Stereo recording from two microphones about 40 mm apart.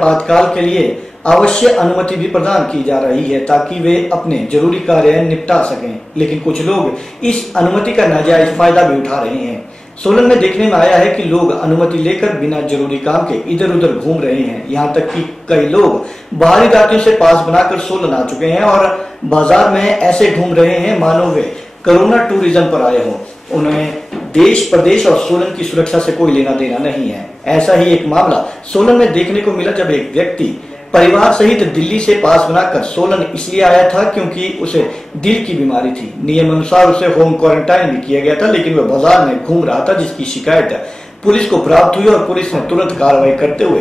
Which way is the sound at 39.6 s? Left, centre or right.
Centre.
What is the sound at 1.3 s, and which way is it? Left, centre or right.
Speech, left.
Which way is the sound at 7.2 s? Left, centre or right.
Centre.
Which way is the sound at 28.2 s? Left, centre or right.
Left.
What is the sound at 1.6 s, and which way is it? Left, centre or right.
A man's voice, centre.